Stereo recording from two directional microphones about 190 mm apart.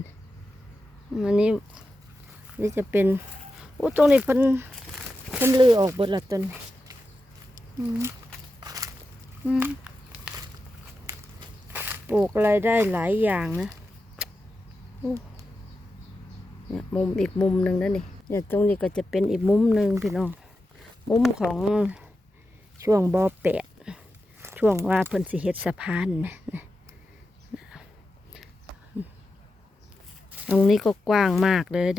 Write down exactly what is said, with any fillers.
อันนี้นี่จะเป็นอู้ตรงนี้เพิ่นเพิ่นลือออกเบิดละต้นอืมอืมปลูกอะไรได้หลายอย่างนะเนี่ยมุมอีกมุมหนึ่งนั่นนี่เนี่ยตรงนี้ก็จะเป็นอีกมุมหนึ่งพี่น้องมุมของช่วงบ่อแปดช่วงว่าเพิ่นสิเฮ็ดสะพานนะตรงนี้ก็กว้างมากเลย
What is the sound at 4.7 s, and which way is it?
Crumpling, centre (ahead or behind).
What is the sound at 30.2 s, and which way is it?
Speech, 10° right (ahead or behind).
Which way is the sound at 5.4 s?
20° right (ahead or behind).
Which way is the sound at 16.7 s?
5° left (ahead or behind).